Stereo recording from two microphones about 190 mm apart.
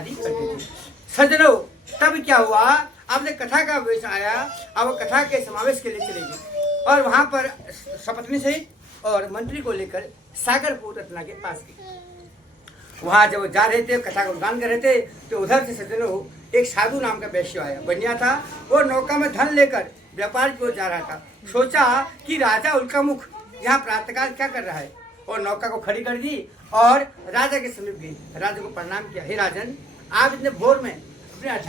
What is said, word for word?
सज्जनों, तब क्या हुआ, आपने कथा का वेश आया, अब कथा के समावेश के लिए चले गए और वहां पर सपत्नी सहित और मंत्री को लेकर सागरपुर रत्ना के पास गए। वहां जब जा रहे थे, कथा का उद्गान कर रहे थे, तो उधर से सज्जनों एक साधु नाम का वैश्य आया, बनिया था। वो नौका में धन लेकर व्यापार की ओर जा रहा था। सोचा कि राजा उल्कामुख यहाँ प्रातःकाल क्या कर रहा है, और नौका को खड़ी कर दी और राजा के समीप गई। राजा को प्रणाम किया, हे राजन, आप इतने भोर में अपने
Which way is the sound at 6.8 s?
5° right (ahead or behind).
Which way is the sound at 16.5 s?
Centre (ahead or behind).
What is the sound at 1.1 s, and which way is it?
Speech, 5° right (ahead or behind).